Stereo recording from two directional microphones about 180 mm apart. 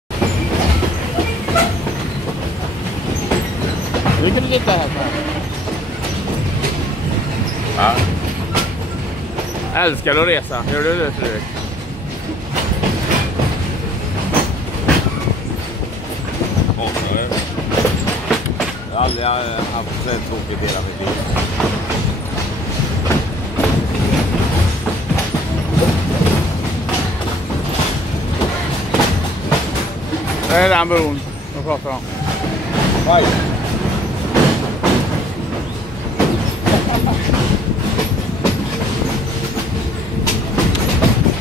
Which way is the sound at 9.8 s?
15° left (ahead or behind).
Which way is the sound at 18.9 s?
35° left (ahead or behind).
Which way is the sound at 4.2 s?
25° left (ahead or behind).